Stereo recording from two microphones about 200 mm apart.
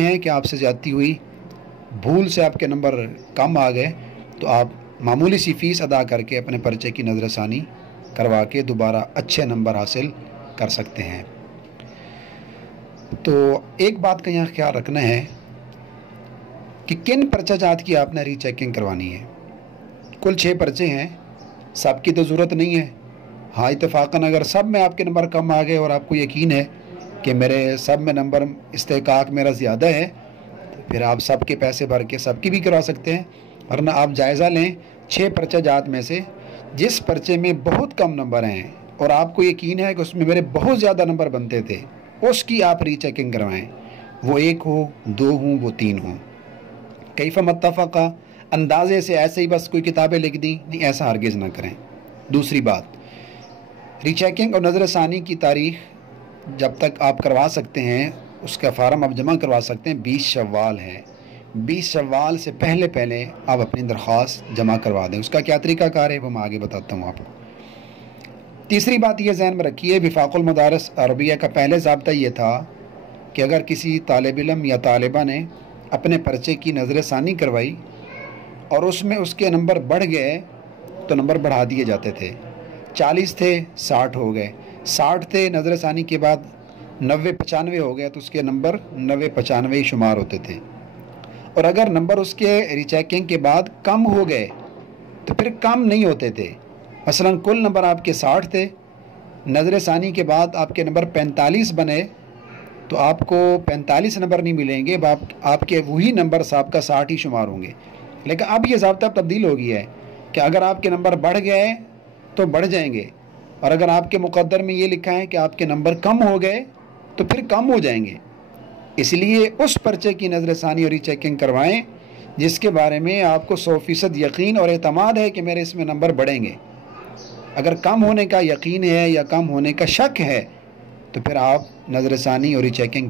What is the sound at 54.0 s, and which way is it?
Speech, 35° right (ahead or behind).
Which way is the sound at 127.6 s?
35° right (ahead or behind).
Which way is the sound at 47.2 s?
40° right (ahead or behind).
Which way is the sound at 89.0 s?
35° right (ahead or behind).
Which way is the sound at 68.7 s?
35° right (ahead or behind).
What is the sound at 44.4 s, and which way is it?
Speech, 35° right (ahead or behind).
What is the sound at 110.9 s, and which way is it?
Speech, 35° right (ahead or behind).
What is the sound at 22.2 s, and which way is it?
Speech, 35° right (ahead or behind).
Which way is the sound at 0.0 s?
40° right (ahead or behind).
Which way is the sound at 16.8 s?
40° right (ahead or behind).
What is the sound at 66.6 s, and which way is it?
Speech, 40° right (ahead or behind).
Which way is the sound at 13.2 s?
40° right (ahead or behind).